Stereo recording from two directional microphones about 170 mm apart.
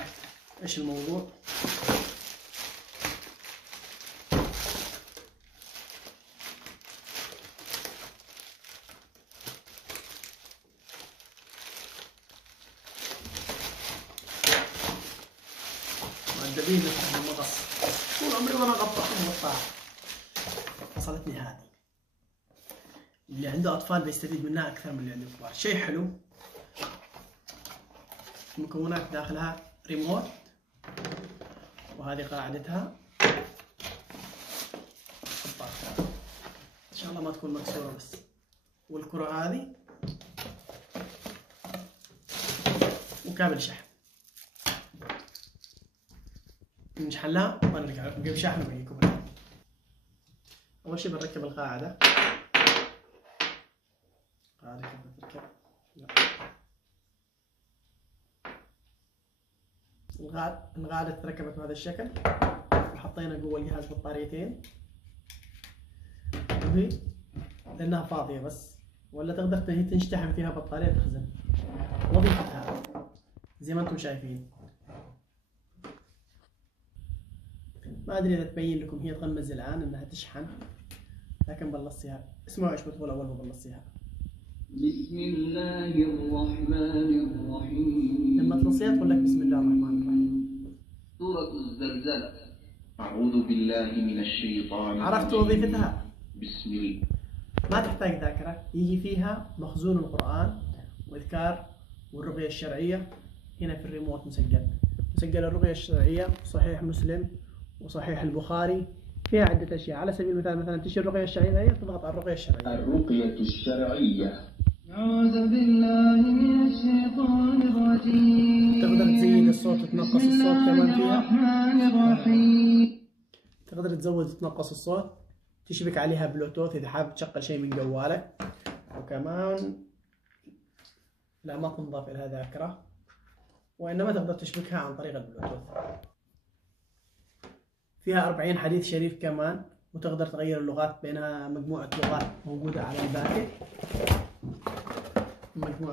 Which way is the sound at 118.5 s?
10° right (ahead or behind).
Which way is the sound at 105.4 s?
Centre (ahead or behind).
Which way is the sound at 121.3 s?
5° left (ahead or behind).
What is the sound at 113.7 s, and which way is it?
Mantra, 25° left (ahead or behind).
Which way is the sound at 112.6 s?
30° left (ahead or behind).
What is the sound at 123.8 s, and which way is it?
Speech, 15° right (ahead or behind).